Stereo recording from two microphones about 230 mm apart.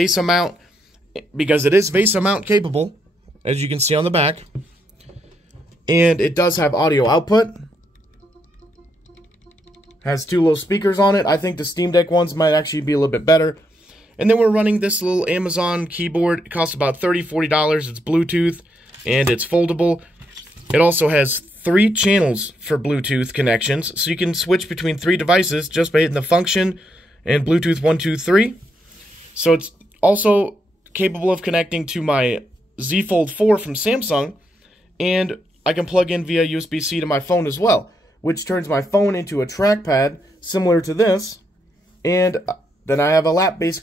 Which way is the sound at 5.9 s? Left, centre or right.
Centre.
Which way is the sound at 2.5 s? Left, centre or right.
Right.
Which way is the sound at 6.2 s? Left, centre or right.
Centre.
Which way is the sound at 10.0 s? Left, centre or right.
Centre.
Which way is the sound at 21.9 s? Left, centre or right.
Centre.